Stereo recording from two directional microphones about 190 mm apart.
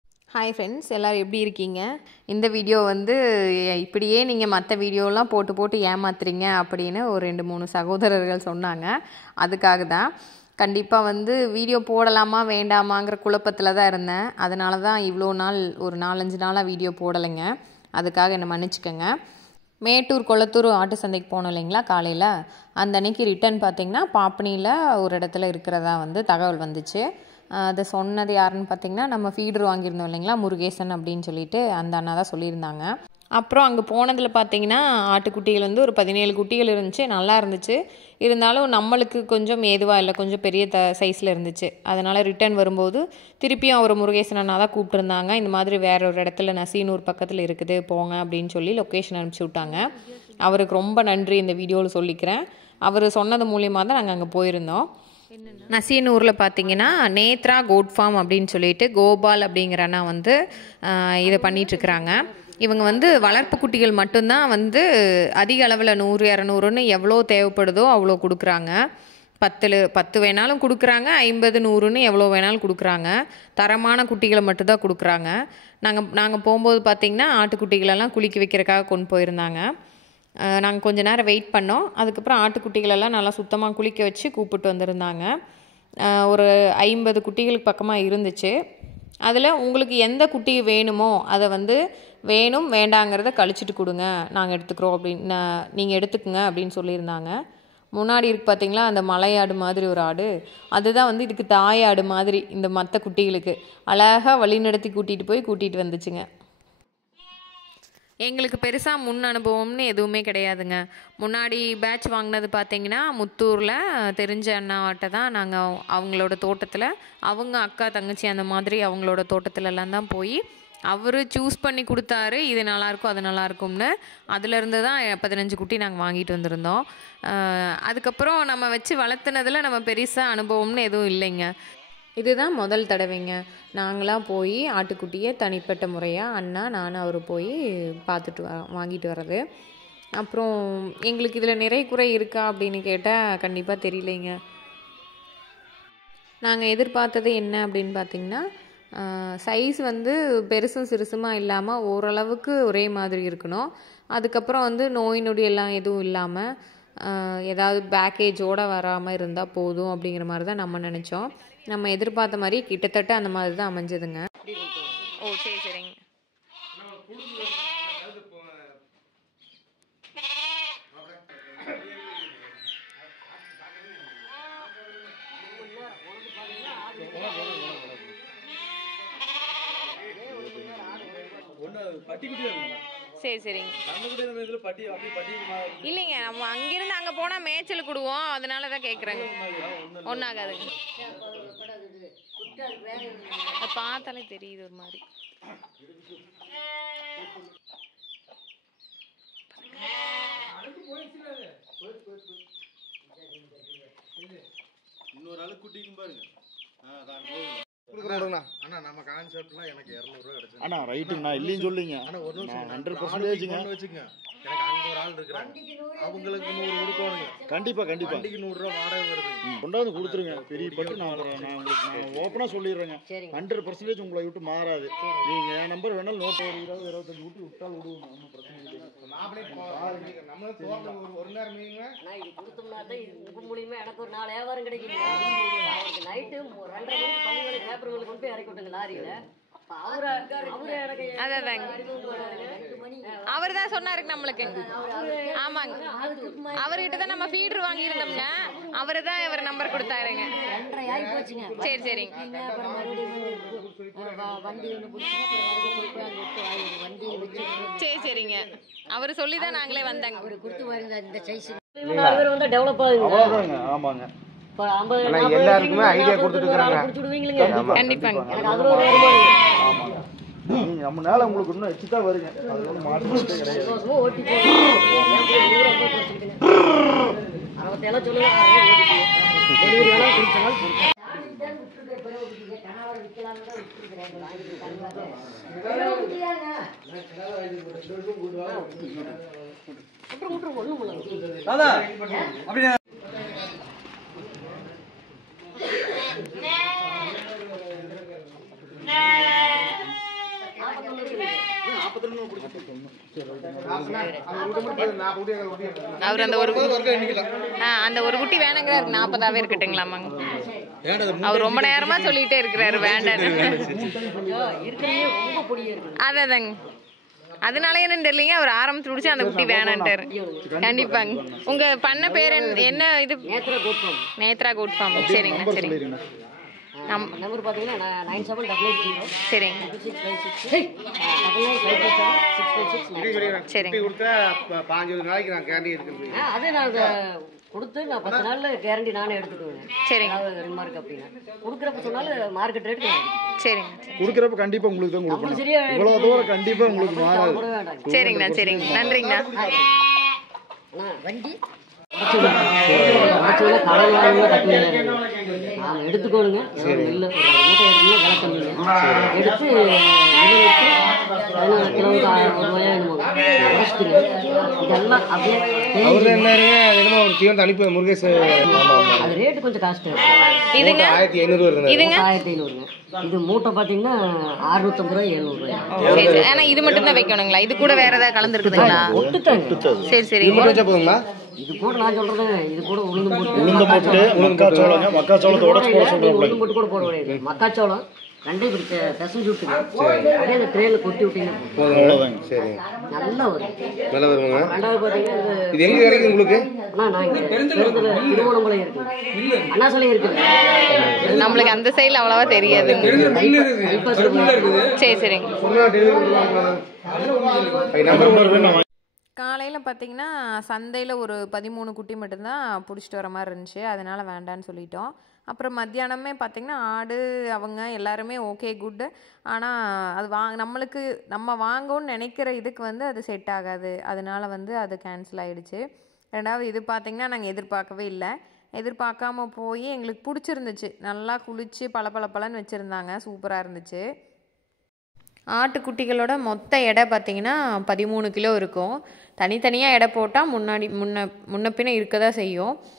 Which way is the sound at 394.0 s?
50° left (ahead or behind).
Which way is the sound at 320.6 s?
20° right (ahead or behind).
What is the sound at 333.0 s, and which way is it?
A woman's voice, 45° left (ahead or behind).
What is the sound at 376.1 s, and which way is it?
A woman's voice, 15° right (ahead or behind).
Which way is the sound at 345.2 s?
20° right (ahead or behind).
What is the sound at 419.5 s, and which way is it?
A woman's voice, 25° left (ahead or behind).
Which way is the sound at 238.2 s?
10° left (ahead or behind).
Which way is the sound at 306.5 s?
65° right (ahead or behind).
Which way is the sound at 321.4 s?
35° right (ahead or behind).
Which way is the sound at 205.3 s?
40° right (ahead or behind).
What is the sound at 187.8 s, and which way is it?
A woman's voice, centre (ahead or behind).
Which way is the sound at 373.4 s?
25° right (ahead or behind).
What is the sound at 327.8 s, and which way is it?
Speech, 25° right (ahead or behind).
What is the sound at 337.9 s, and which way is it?
A woman's voice, 20° right (ahead or behind).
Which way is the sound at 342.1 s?
10° right (ahead or behind).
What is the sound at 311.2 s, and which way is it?
A woman's voice, 5° right (ahead or behind).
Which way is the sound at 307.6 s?
5° right (ahead or behind).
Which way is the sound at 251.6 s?
20° right (ahead or behind).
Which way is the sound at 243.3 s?
15° right (ahead or behind).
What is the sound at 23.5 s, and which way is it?
A woman's voice, 20° left (ahead or behind).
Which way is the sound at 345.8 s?
65° right (ahead or behind).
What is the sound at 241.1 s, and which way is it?
A woman's voice, 15° right (ahead or behind).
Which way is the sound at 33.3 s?
40° left (ahead or behind).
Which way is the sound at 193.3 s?
5° right (ahead or behind).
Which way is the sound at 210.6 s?
45° right (ahead or behind).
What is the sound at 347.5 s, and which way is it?
A woman's voice, 15° right (ahead or behind).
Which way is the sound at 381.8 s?
20° right (ahead or behind).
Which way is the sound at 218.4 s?
60° left (ahead or behind).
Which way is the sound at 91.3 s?
35° left (ahead or behind).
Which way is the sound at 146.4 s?
25° left (ahead or behind).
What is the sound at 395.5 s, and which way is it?
A man's voice, 50° left (ahead or behind).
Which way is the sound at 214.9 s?
60° left (ahead or behind).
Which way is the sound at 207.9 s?
50° left (ahead or behind).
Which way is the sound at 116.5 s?
60° left (ahead or behind).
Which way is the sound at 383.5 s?
45° right (ahead or behind).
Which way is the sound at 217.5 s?
45° right (ahead or behind).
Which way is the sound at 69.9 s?
55° left (ahead or behind).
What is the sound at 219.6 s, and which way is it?
Speech, 55° right (ahead or behind).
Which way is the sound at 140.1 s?
15° left (ahead or behind).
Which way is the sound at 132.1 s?
20° left (ahead or behind).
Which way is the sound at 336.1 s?
55° right (ahead or behind).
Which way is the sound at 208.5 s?
55° left (ahead or behind).